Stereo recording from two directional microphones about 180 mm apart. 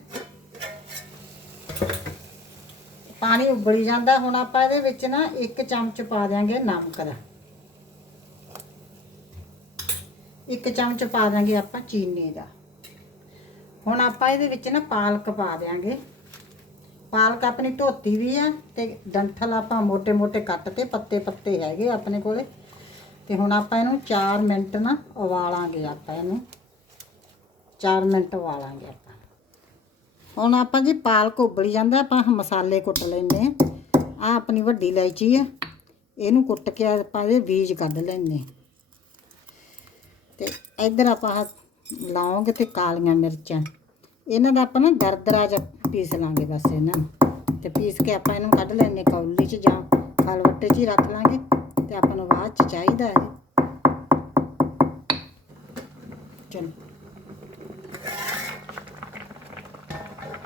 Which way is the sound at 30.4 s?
30° left (ahead or behind).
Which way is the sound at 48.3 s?
45° left (ahead or behind).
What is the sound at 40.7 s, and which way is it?
Speech, 40° left (ahead or behind).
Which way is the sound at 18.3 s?
40° left (ahead or behind).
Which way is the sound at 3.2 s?
30° left (ahead or behind).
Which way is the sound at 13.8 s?
40° left (ahead or behind).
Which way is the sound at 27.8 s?
30° left (ahead or behind).